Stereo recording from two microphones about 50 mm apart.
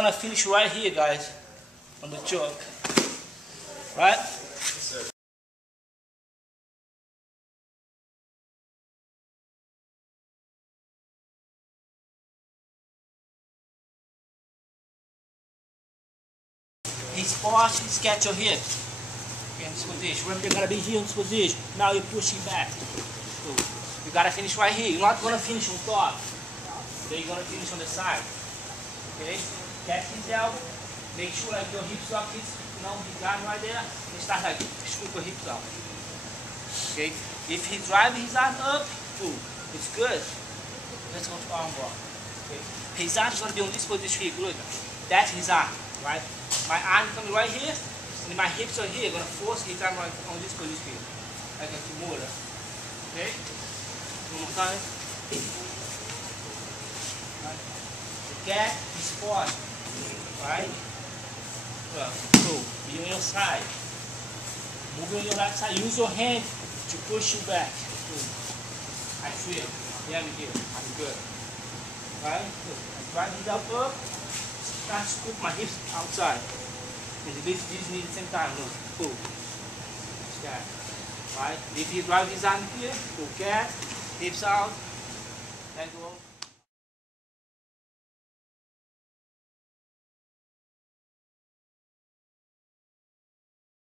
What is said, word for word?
gonna finish right here, guys, on the job, right? Yes, sir. This force is get your hip. Okay, in this position. Remember, you're gonna be here in this position. Now you push it back. So you gotta finish right here. You're not gonna finish on top. Okay, you're gonna finish on the side. Okay? Catch his elbow. Make sure like your hips up, his, you know, the guy right there. You start like scoop your hips up. Okay? If he's driving his arm up, ooh, it's good. Let's go to arm bar. Okay? His arm is gonna be on this position here. Good. That's his arm, right? My arm coming right here, and my hips are here. Gonna force his arm right on this position here. Like a Kimura. Okay? One more time. Right. The cat is forward. Right? Well, so be on your side. Move on your right side. Use your hand to push you back. Good. I feel. Yeah, I'm here. I'm good. Right? Good. I drive it up up. Start to scoop my hips outside. And lift these knees at the same time. Look. Cool. Cat. Right? If you drive his arm here, go cat, hips out, then go.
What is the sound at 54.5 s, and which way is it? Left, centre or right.
Speech, centre.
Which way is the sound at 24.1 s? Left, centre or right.
Centre.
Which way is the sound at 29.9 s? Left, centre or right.
Centre.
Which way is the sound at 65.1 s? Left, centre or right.
Centre.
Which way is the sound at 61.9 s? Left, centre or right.
Centre.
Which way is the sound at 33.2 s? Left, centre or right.
Centre.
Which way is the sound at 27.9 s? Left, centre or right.
Centre.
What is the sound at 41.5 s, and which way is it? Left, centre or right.
Speech, centre.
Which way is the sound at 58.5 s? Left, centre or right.
Centre.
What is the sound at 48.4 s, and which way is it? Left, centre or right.
Speech, centre.